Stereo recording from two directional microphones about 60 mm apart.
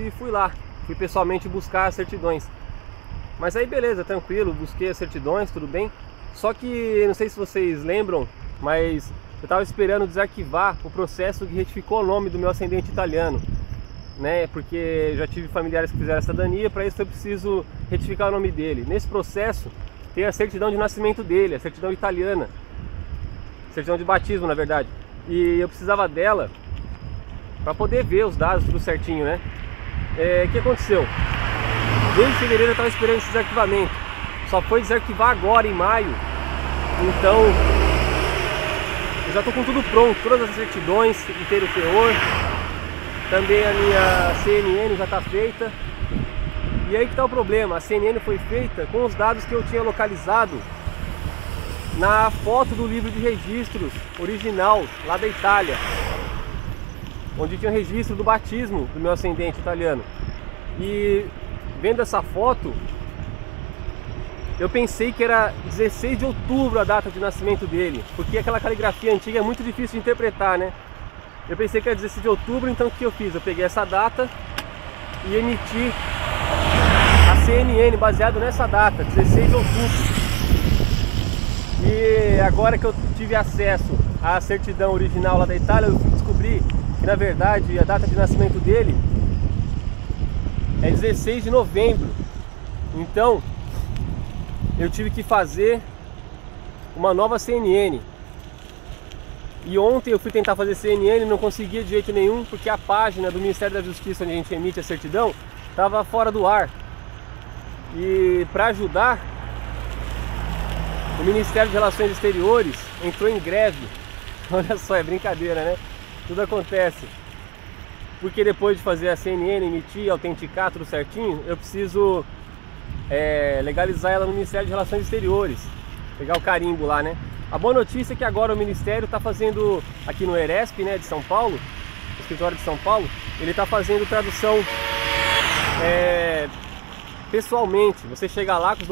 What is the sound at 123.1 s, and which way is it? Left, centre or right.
Speech, left.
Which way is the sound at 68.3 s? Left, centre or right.
Left.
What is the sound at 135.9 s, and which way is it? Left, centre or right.
Speech, left.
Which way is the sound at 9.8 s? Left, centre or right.
Left.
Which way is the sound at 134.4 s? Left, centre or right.
Left.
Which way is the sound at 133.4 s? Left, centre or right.
Left.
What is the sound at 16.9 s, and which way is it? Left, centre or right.
Speech, left.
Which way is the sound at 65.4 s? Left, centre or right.
Left.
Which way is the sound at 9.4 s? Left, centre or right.
Left.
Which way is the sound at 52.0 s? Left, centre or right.
Left.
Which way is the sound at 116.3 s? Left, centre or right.
Left.